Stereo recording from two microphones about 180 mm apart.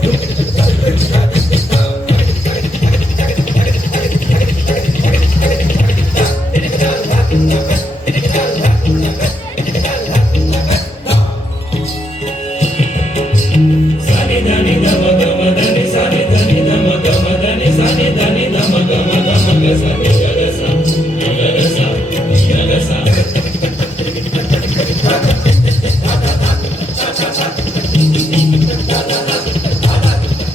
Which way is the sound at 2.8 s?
45° left (ahead or behind).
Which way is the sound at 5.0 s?
45° left (ahead or behind).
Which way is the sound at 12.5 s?
40° left (ahead or behind).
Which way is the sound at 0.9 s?
35° left (ahead or behind).